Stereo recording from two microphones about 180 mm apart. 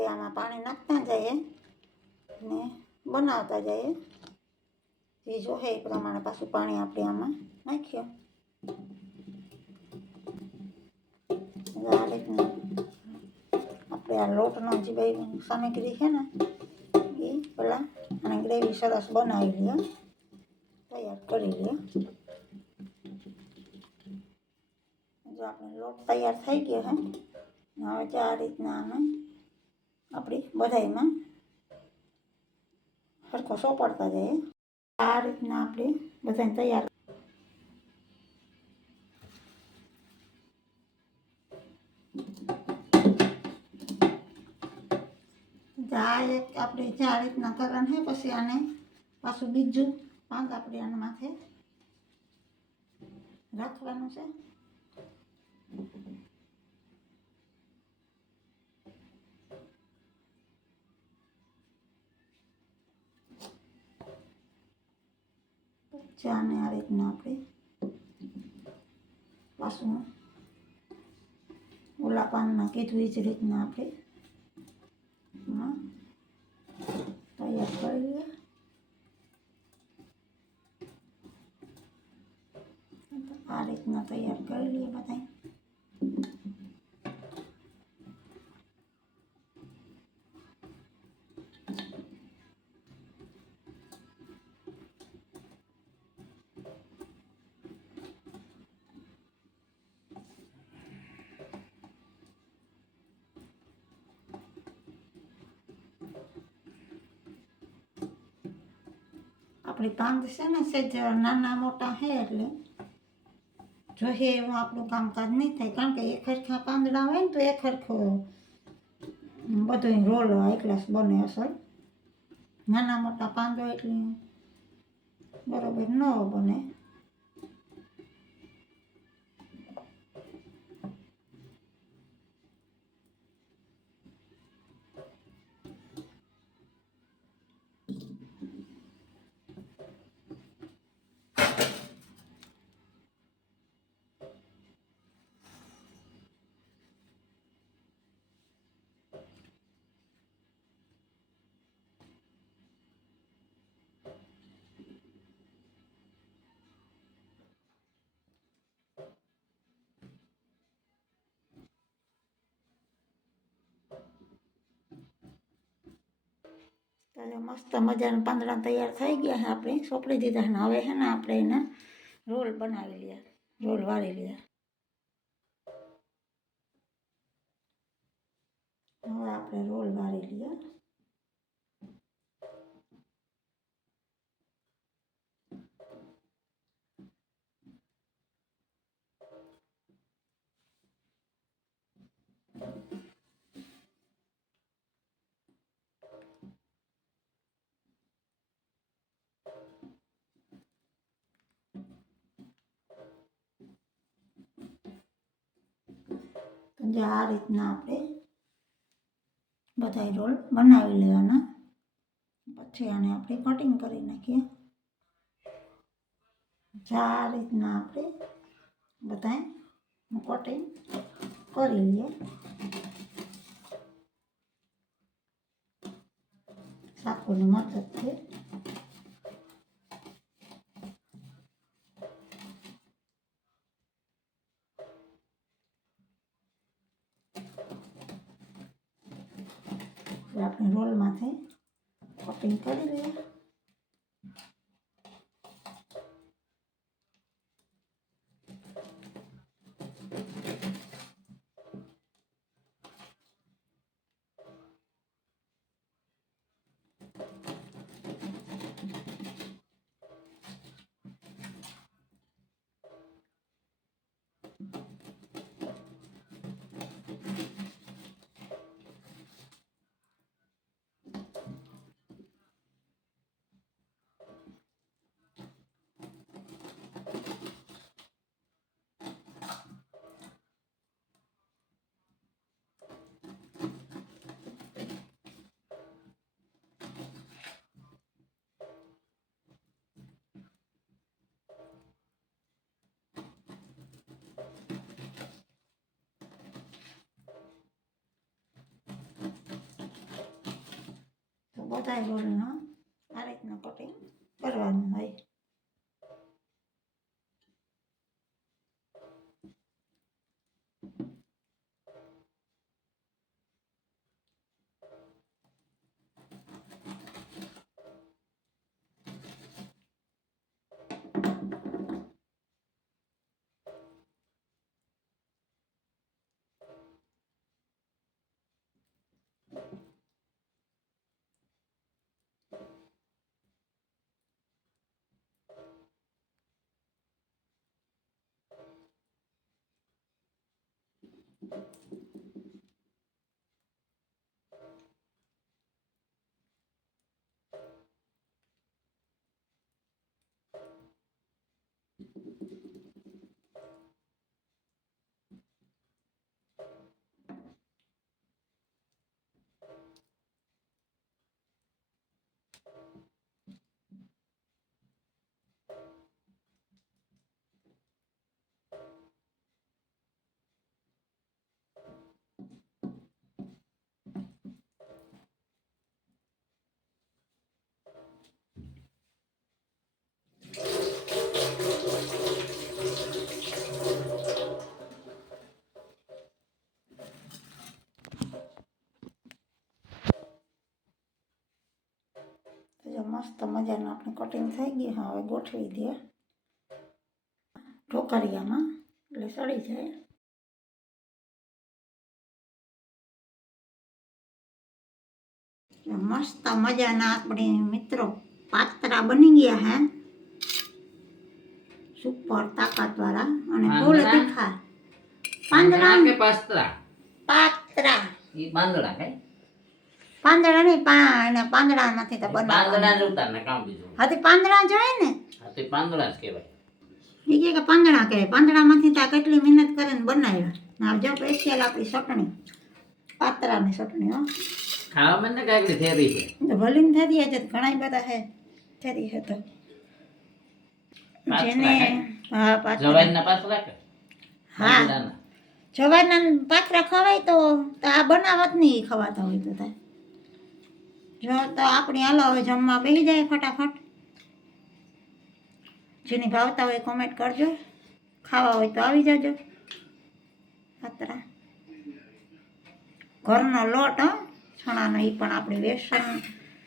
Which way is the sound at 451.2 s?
Centre (ahead or behind).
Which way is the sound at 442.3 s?
5° right (ahead or behind).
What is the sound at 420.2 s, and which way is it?
Speech, 5° right (ahead or behind).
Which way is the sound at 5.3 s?
15° left (ahead or behind).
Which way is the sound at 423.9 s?
Centre (ahead or behind).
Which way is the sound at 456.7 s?
5° right (ahead or behind).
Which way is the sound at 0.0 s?
15° left (ahead or behind).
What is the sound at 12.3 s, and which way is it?
Speech, 20° left (ahead or behind).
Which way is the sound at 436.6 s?
5° left (ahead or behind).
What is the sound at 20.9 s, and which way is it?
Speech, 20° left (ahead or behind).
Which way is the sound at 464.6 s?
5° right (ahead or behind).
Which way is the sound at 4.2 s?
Centre (ahead or behind).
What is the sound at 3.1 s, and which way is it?
Speech, 20° left (ahead or behind).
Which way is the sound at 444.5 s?
Centre (ahead or behind).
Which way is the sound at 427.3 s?
5° left (ahead or behind).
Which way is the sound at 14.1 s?
20° left (ahead or behind).